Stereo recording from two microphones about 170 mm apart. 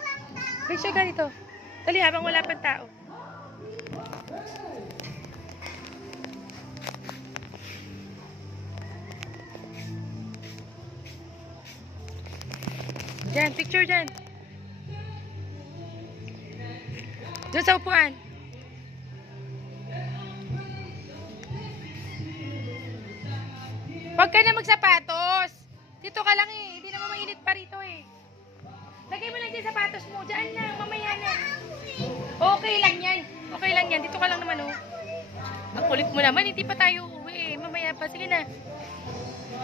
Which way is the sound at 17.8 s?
5° right (ahead or behind).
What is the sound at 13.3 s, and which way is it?
Speech, 5° right (ahead or behind).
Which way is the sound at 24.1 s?
10° right (ahead or behind).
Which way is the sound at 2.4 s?
5° left (ahead or behind).